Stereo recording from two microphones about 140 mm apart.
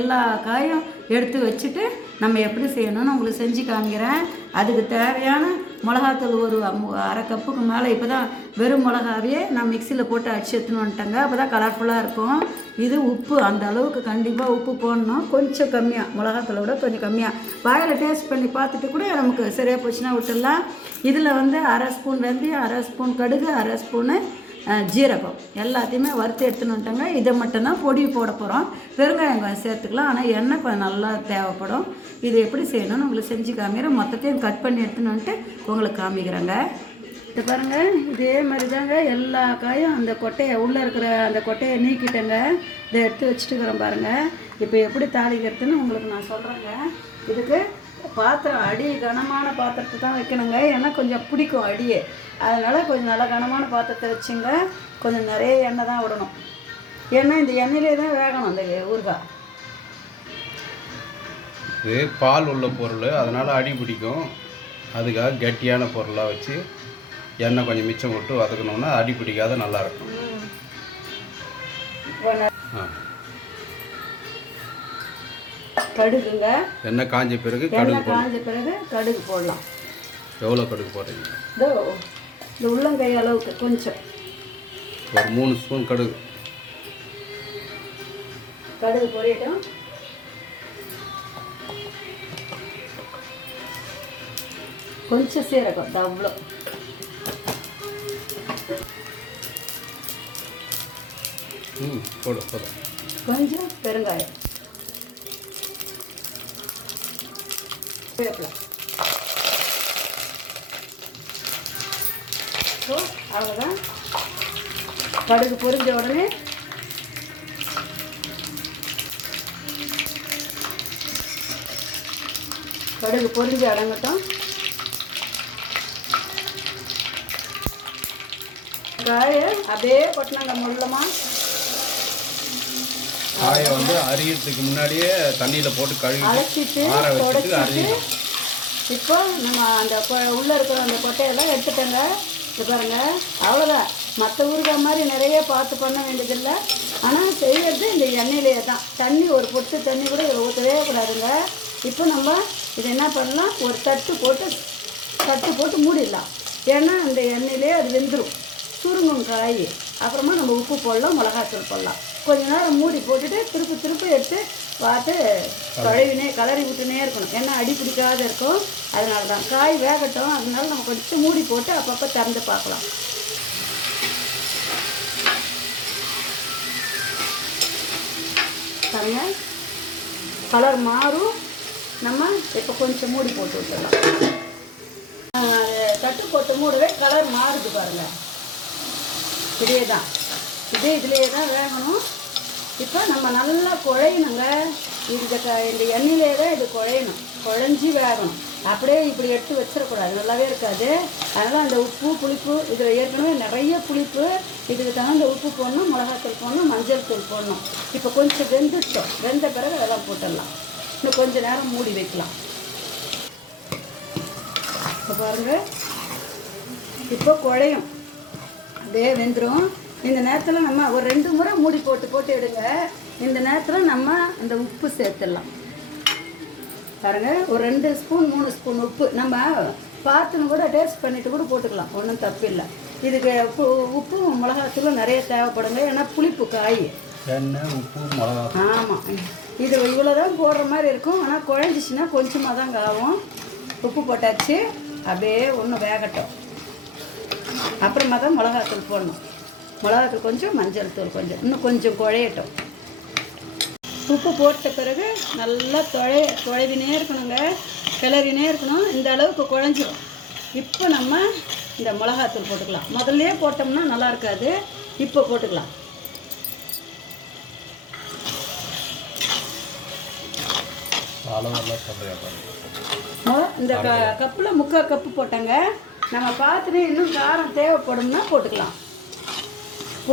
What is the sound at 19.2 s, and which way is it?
A woman's voice, 5° right (ahead or behind).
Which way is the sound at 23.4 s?
15° right (ahead or behind).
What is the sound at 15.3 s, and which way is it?
Speech, 20° left (ahead or behind).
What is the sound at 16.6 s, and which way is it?
A woman's voice, 5° left (ahead or behind).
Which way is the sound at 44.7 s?
35° left (ahead or behind).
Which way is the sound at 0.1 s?
10° right (ahead or behind).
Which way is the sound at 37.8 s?
20° left (ahead or behind).